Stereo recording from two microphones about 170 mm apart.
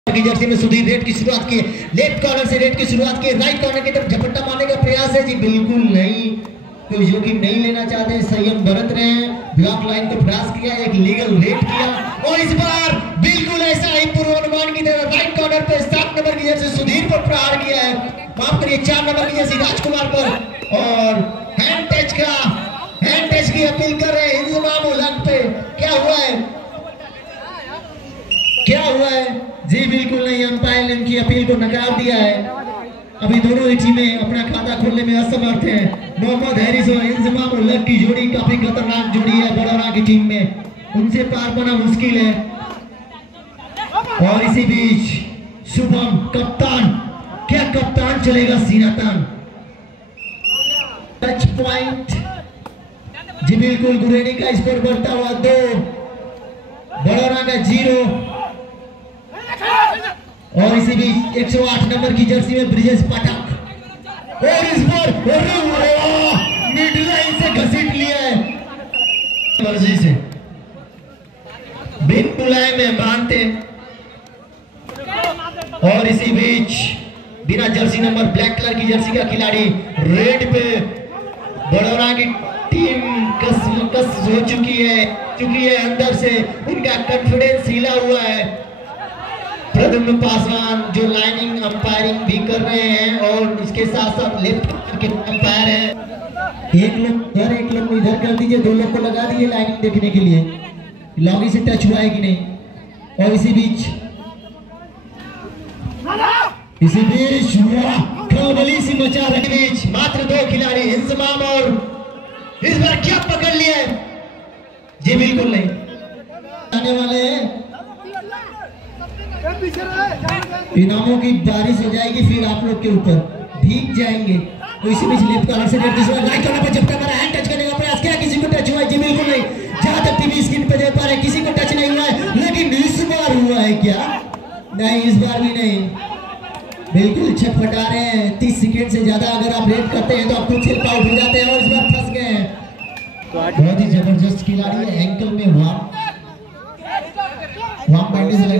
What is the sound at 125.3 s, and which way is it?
Music, 90° left.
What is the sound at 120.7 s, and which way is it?
Speech, 75° left (ahead or behind).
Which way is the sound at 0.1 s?
55° left (ahead or behind).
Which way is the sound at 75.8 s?
45° left (ahead or behind).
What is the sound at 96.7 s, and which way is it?
Speech, 80° left.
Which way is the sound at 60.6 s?
80° left.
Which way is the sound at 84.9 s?
50° left (ahead or behind).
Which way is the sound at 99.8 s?
80° left.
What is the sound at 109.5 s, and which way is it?
Speech, 50° left (ahead or behind).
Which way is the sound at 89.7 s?
55° left (ahead or behind).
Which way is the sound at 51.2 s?
90° left.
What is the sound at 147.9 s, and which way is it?
Speech, 55° left (ahead or behind).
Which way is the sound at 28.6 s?
85° left.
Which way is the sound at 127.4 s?
85° left.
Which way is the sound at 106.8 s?
80° left.